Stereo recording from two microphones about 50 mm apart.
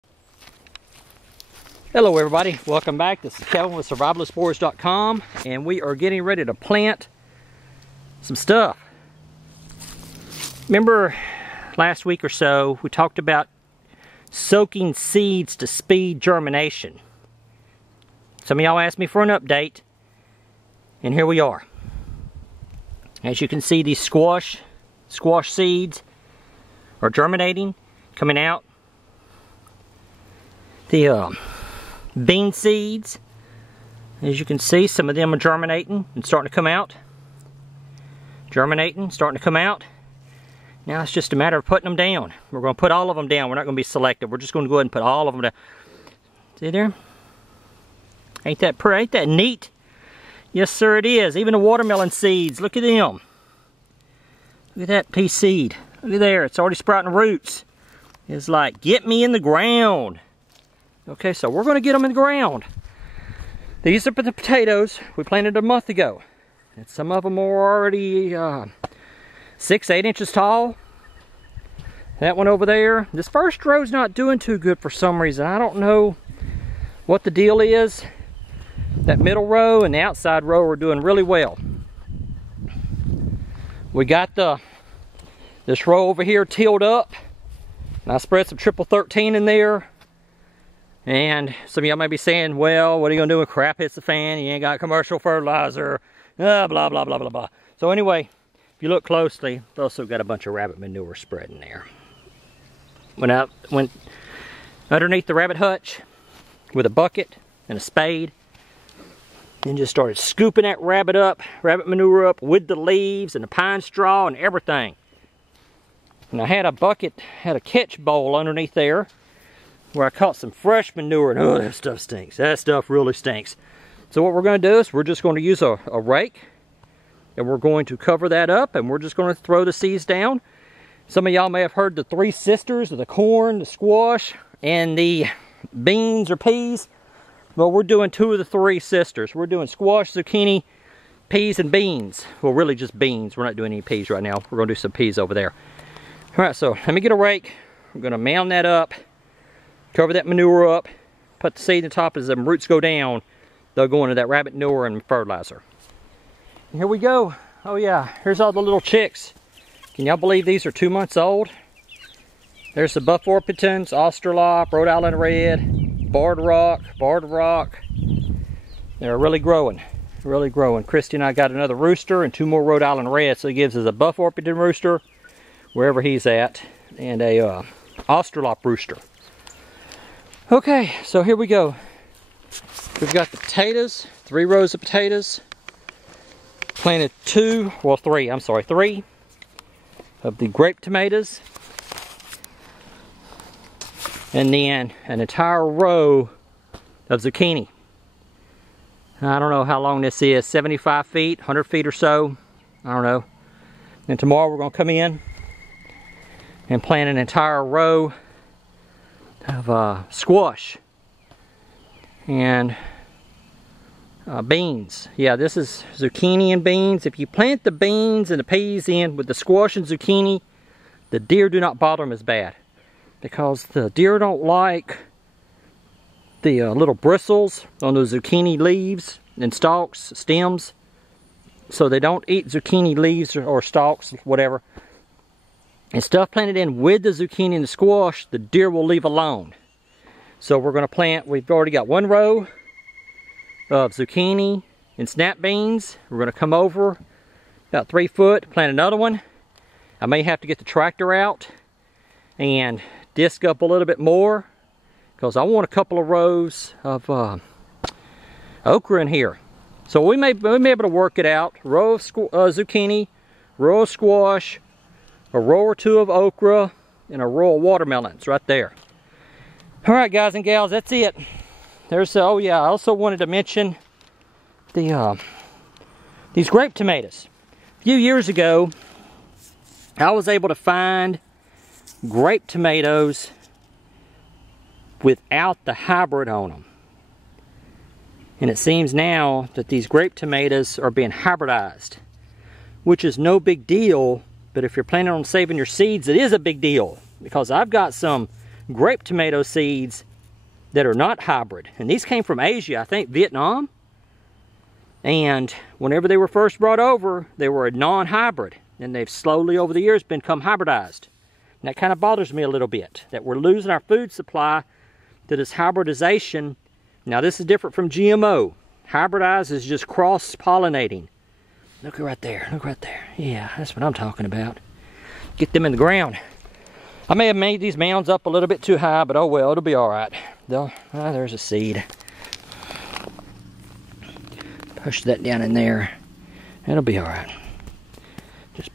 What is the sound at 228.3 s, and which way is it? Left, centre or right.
Speech, right.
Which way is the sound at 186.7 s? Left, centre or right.
Left.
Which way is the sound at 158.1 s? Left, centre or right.
Right.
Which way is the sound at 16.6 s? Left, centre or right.
Right.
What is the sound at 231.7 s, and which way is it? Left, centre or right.
Speech, centre.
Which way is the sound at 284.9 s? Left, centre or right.
Right.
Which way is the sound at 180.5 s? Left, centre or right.
Centre.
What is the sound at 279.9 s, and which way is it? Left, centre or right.
Speech, right.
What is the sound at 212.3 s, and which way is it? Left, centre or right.
Speech, centre.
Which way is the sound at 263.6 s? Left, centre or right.
Centre.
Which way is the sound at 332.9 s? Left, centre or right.
Right.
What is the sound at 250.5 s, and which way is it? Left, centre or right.
Speech, right.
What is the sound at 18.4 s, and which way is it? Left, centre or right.
Speech, right.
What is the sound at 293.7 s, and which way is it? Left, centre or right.
Speech, centre.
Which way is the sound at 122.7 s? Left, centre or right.
Centre.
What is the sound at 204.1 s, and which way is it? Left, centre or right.
Speech, right.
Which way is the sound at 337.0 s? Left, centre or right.
Right.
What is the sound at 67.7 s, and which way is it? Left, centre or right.
Speech, centre.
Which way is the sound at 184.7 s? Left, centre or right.
Left.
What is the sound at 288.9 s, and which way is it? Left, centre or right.
Speech, centre.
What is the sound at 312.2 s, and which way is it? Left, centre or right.
Speech, centre.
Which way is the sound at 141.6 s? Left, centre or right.
Centre.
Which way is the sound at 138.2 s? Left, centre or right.
Centre.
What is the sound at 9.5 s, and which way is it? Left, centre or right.
Boat, right.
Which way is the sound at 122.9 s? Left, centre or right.
Left.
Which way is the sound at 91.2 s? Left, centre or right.
Centre.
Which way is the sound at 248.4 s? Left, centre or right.
Centre.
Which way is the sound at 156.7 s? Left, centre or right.
Right.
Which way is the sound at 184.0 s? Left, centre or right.
Left.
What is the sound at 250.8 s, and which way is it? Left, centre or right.
Speech, centre.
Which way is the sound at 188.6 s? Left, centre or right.
Centre.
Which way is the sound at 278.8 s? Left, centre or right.
Right.